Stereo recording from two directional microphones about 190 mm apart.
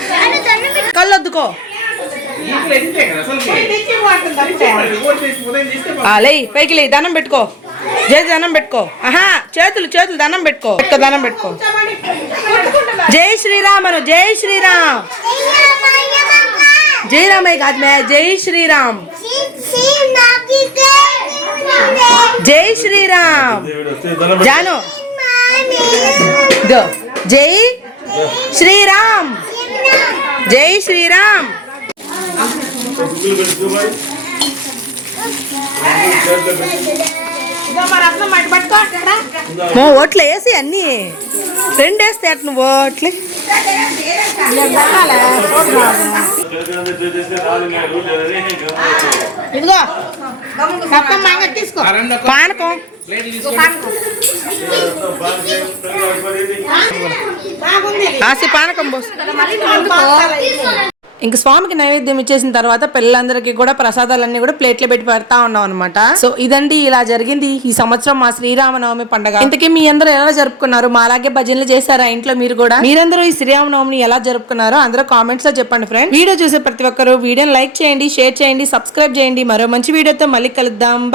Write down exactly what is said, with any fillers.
కళ్ళొద్దుకో లే పైకి లే దండం పెట్టుకో జై దండం పెట్టుకో ఆహా చేతులు చేతులు దండం పెట్టుకో దండం పెట్టుకో జై శ్రీరామ్ అను జై శ్రీరామ్ జై రామయ్య కాదు మే జై శ్రీరామ్ జై శ్రీరామ్ జాను జై శ్రీరామ్ జై శ్రీరామ్ ఓట్లు వేసి అన్ని రెండు వేస్తే అట్ నువ్వు ఓట్లే ఇదిగో తీసుకో పానకం ఆసి పానకం పోసు. ఇంక స్వామికి నైవేద్యం ఇచ్చేసిన తర్వాత పిల్లలందరికీ కూడా ప్రసాదాలన్నీ కూడా ప్లేట్లో పెట్టి పెడతా ఉన్నాం అనమాట. సో ఇదండి ఇలా జరిగింది ఈ సంవత్సరం మా శ్రీరామనవమి పండుగ. ఇంతకీ మీ అందరూ ఎలా జరుపుకున్నారు? మా అలాగే భజనలు చేశారా ఇంట్లో మీరు కూడా? మీరందరూ ఈ శ్రీరామనవమిని ఎలా జరుపుకున్నారో అందరూ కామెంట్స్ లో చెప్పండి ఫ్రెండ్స్. వీడియో చూసే ప్రతి ఒక్కరు వీడియోని లైక్ చేయండి, షేర్ చేయండి, సబ్స్క్రైబ్ చేయండి. మరో మంచి వీడియోతో మళ్ళీ కలుద్దాం.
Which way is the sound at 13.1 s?
10° left (ahead or behind).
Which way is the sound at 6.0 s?
5° left (ahead or behind).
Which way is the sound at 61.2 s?
30° right (ahead or behind).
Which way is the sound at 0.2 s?
60° right (ahead or behind).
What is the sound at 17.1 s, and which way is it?
Speech, 10° left (ahead or behind).